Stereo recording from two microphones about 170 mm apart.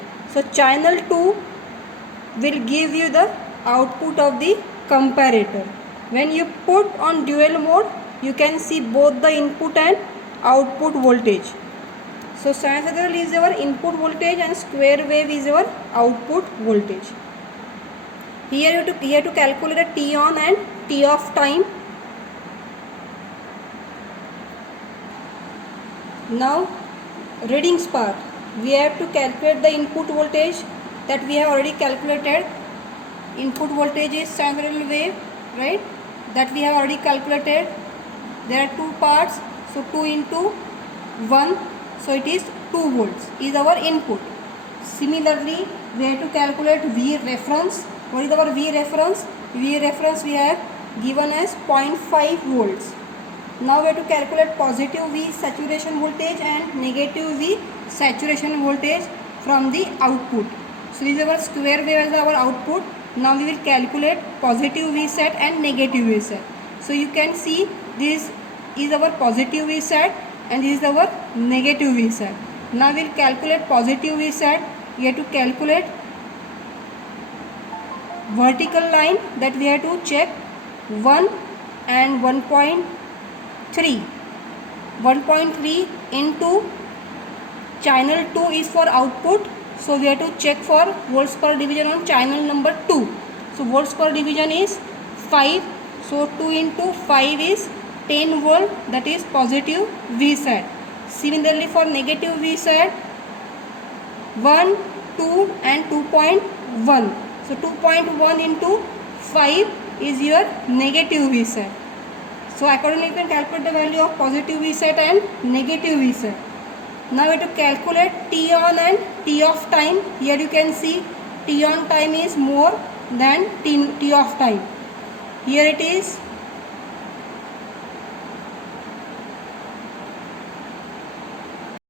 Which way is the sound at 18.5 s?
50° left (ahead or behind).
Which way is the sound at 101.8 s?
45° left (ahead or behind).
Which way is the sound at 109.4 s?
50° left (ahead or behind).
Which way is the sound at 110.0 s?
55° left (ahead or behind).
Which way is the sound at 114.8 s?
45° left (ahead or behind).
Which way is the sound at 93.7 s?
35° left (ahead or behind).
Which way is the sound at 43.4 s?
50° left (ahead or behind).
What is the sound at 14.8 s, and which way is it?
A woman's voice, 45° left (ahead or behind).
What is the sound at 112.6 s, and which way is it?
A woman's voice, 55° left (ahead or behind).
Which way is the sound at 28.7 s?
35° left (ahead or behind).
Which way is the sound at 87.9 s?
50° left (ahead or behind).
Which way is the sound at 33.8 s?
50° left (ahead or behind).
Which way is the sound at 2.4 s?
45° left (ahead or behind).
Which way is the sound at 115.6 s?
55° left (ahead or behind).